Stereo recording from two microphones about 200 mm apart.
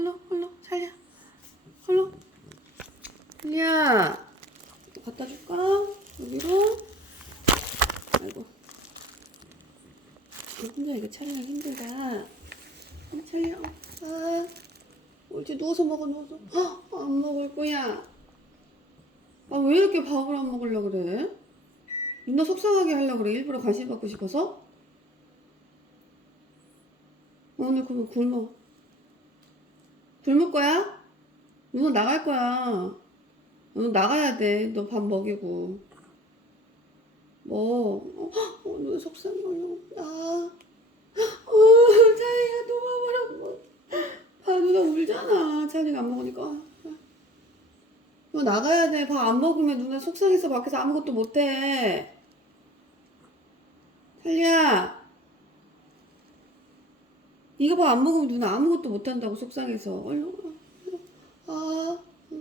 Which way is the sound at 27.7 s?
35° right (ahead or behind).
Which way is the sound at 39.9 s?
25° right (ahead or behind).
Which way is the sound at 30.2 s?
30° right (ahead or behind).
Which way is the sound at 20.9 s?
35° right (ahead or behind).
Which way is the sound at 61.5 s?
25° right (ahead or behind).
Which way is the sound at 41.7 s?
30° right (ahead or behind).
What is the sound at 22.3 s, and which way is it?
Speech, 35° right (ahead or behind).